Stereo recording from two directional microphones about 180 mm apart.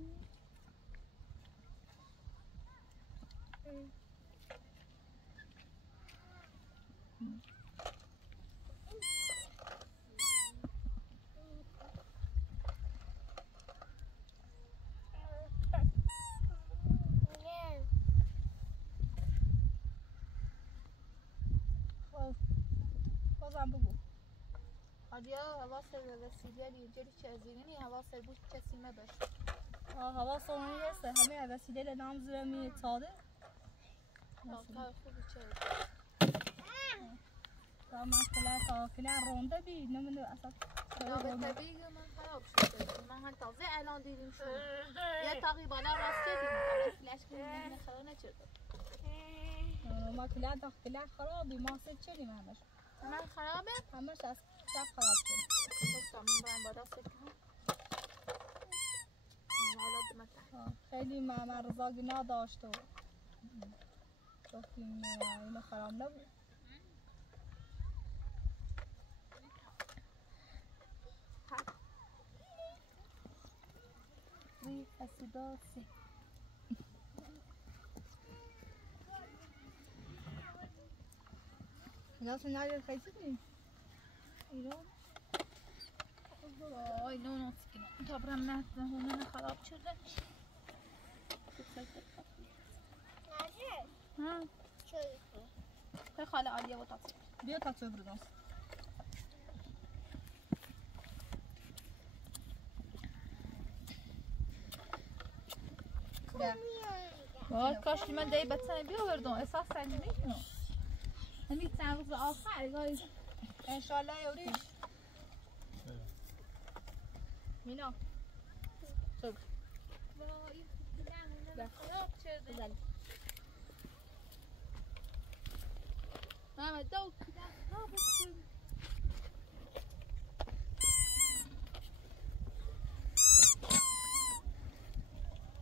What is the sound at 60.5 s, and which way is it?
Speech, 15° right (ahead or behind).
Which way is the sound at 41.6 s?
15° left (ahead or behind).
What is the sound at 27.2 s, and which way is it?
Speech, 20° left (ahead or behind).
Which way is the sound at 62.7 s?
5° right (ahead or behind).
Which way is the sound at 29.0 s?
5° right (ahead or behind).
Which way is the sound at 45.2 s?
15° left (ahead or behind).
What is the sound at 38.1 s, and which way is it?
Speech, 10° left (ahead or behind).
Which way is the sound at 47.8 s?
25° left (ahead or behind).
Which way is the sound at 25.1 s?
20° left (ahead or behind).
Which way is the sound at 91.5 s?
Centre (ahead or behind).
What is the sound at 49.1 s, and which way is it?
Female singing, centre (ahead or behind).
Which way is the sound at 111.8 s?
10° right (ahead or behind).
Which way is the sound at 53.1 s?
15° left (ahead or behind).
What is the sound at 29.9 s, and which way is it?
Speech, 10° right (ahead or behind).